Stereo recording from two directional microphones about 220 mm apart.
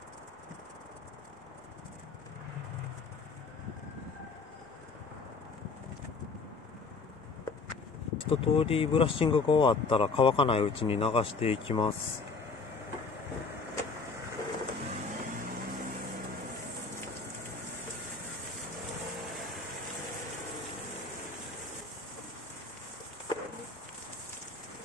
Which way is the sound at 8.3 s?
25° left (ahead or behind).